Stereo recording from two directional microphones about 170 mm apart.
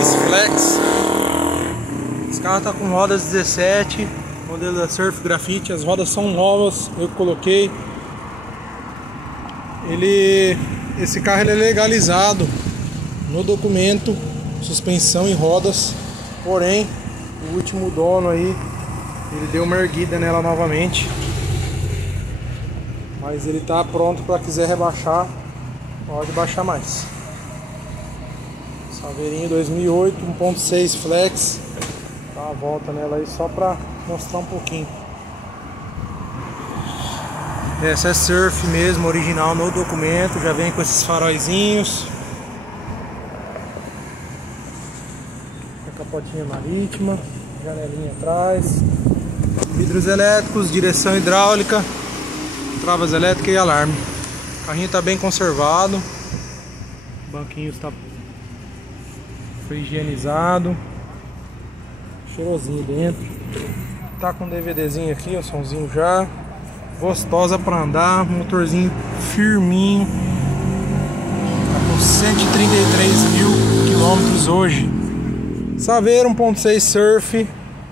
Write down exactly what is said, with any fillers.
Flex. Esse carro tá com rodas dezessete, modelo da Surf Graffiti. As rodas são novas, eu coloquei. Ele, esse carro ele é legalizado no documento, suspensão e rodas. Porém, o último dono aí, ele deu uma erguida nela novamente. Mas ele tá pronto para quiser rebaixar, pode baixar mais. Saveirinho dois mil e oito, um ponto seis Flex. Dá uma volta nela aí só pra mostrar um pouquinho. Essa é Surf mesmo, original no documento. Já vem com esses faróizinhos. A capotinha marítima, janelinha atrás. Vidros elétricos, direção hidráulica, travas elétricas e alarme. O carrinho tá bem conservado. O banquinho está foi higienizado, cheirosinho dentro. Tá com DVDzinho aqui, ó, somzinho já. Gostosa pra andar, motorzinho firminho. Tá com cento e trinta e três mil quilômetros hoje. Saveiro um ponto seis Surf.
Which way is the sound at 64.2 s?
Centre (ahead or behind).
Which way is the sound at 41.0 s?
45° right (ahead or behind).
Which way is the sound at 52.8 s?
5° left (ahead or behind).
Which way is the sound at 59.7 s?
20° right (ahead or behind).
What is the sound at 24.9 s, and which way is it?
Speech, 20° right (ahead or behind).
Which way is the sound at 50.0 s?
15° right (ahead or behind).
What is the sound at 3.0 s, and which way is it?
Speech, 10° right (ahead or behind).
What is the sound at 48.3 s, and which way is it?
Speech, 30° right (ahead or behind).